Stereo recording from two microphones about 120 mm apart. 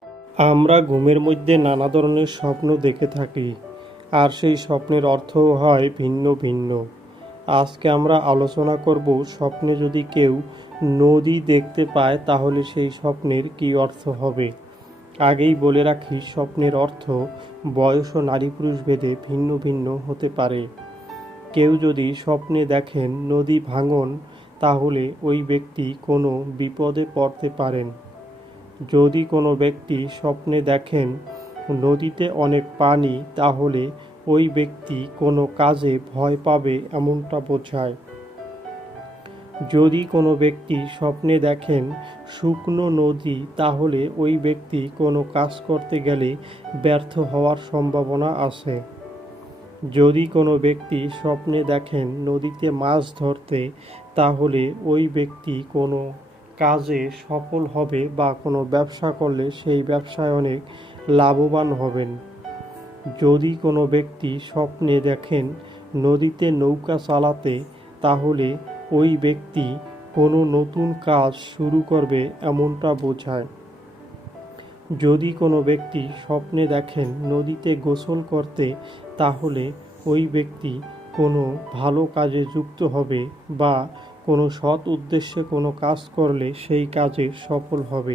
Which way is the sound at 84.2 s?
35° right (ahead or behind).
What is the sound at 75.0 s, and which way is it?
Speech, 40° right (ahead or behind).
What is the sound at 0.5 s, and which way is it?
A man's voice, 50° right (ahead or behind).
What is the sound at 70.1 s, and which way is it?
Speech, 35° right (ahead or behind).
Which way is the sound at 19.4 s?
35° right (ahead or behind).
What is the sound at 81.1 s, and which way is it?
Speech, 30° right (ahead or behind).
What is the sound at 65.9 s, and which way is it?
Speech, 30° right (ahead or behind).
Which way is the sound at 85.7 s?
45° right (ahead or behind).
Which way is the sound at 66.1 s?
40° right (ahead or behind).